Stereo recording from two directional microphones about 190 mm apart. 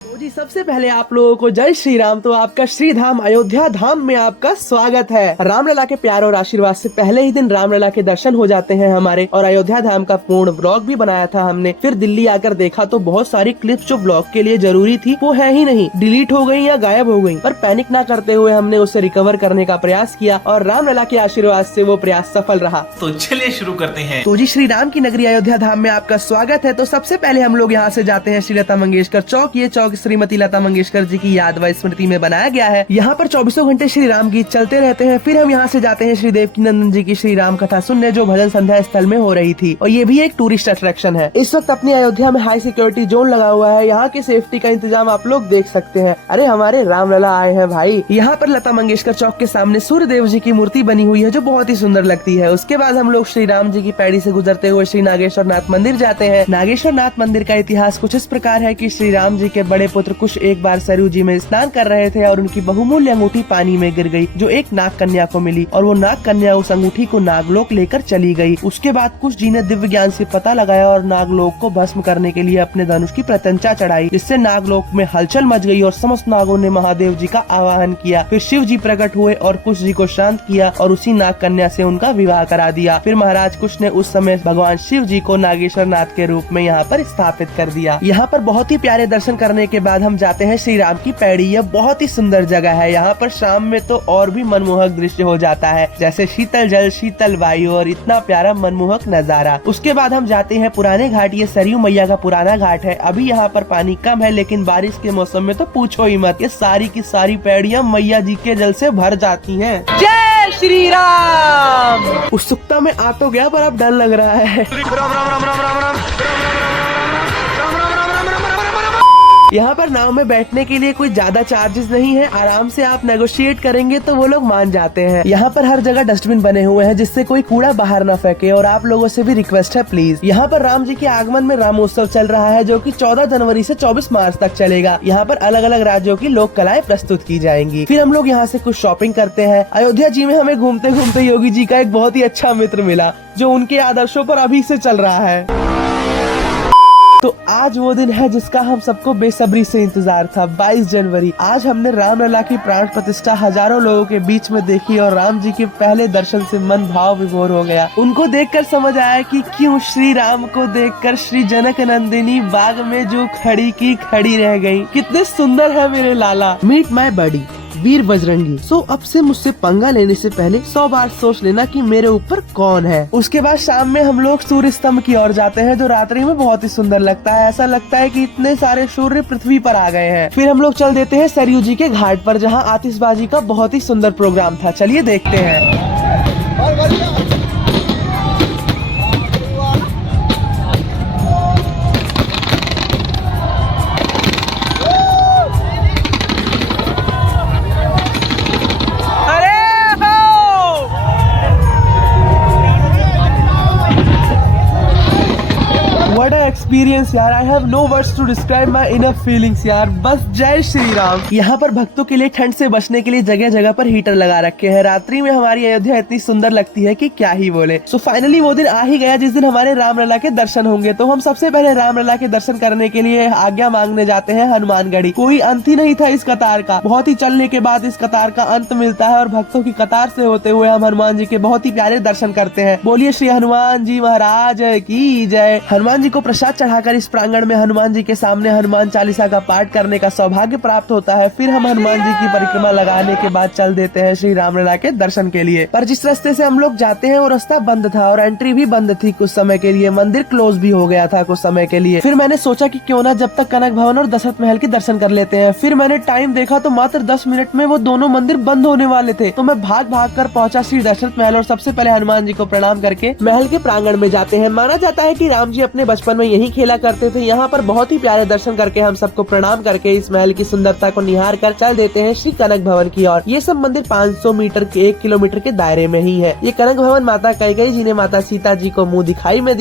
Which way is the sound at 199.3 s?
10° right (ahead or behind).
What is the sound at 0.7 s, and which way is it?
Speech, 45° left (ahead or behind).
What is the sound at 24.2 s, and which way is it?
Speech, 50° left (ahead or behind).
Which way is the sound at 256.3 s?
30° left (ahead or behind).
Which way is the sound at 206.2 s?
35° left (ahead or behind).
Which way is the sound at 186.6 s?
40° left (ahead or behind).